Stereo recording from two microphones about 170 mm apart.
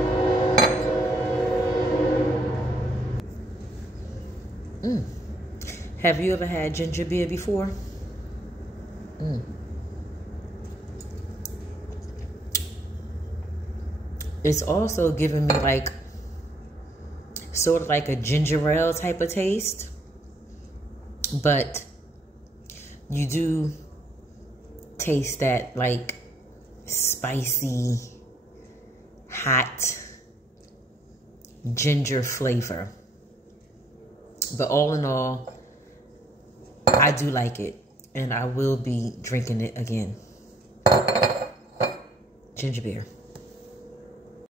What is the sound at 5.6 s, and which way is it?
Speech, 15° left (ahead or behind).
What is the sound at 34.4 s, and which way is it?
Speech, 15° left (ahead or behind).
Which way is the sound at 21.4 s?
15° left (ahead or behind).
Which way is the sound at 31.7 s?
15° left (ahead or behind).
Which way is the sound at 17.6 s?
15° left (ahead or behind).